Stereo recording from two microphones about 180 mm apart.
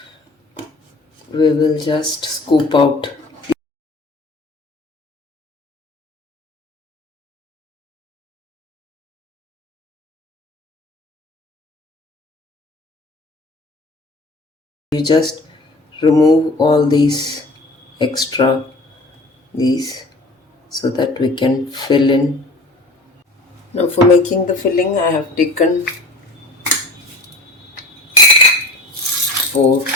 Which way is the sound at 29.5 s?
35° left (ahead or behind).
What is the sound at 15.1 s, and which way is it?
Speech, 25° left (ahead or behind).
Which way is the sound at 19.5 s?
20° left (ahead or behind).